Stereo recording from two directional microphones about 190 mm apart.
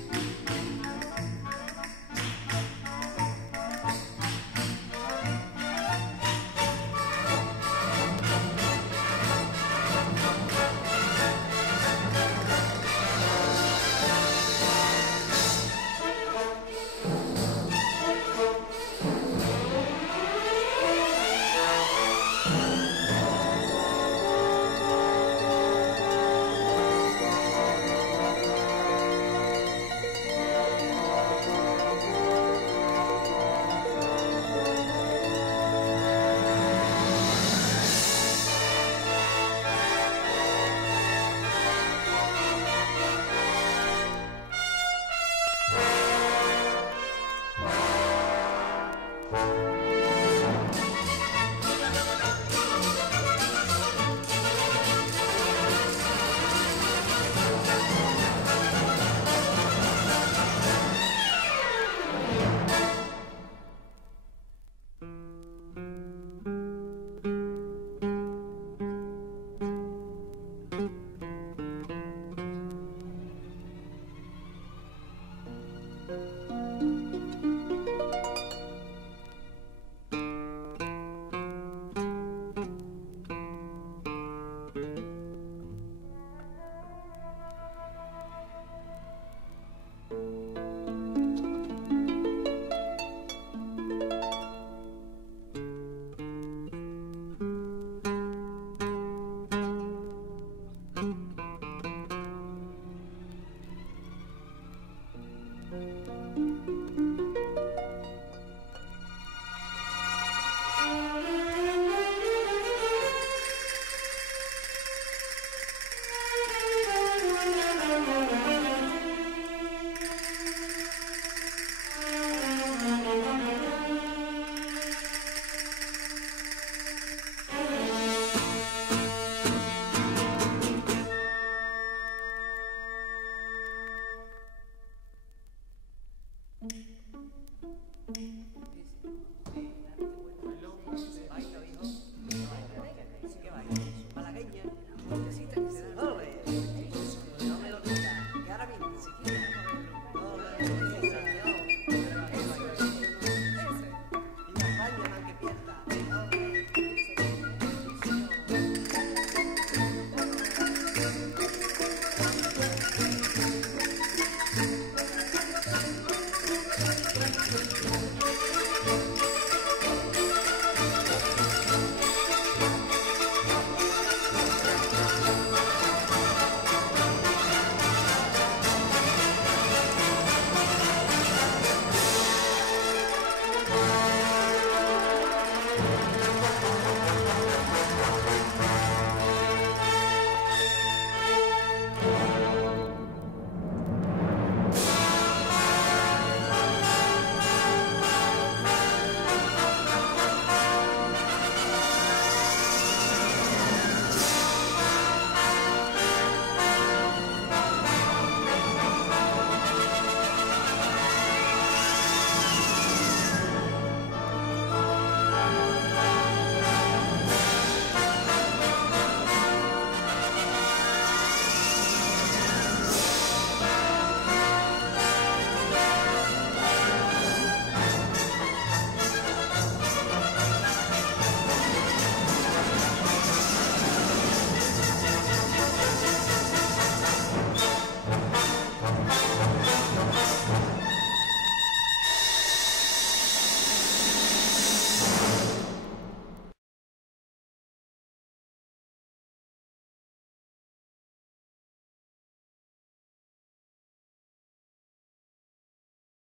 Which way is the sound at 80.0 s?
15° right (ahead or behind).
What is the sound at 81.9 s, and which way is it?
Music, 10° right (ahead or behind).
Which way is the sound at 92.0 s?
15° right (ahead or behind).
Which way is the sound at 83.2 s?
15° right (ahead or behind).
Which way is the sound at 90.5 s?
25° right (ahead or behind).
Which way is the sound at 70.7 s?
15° right (ahead or behind).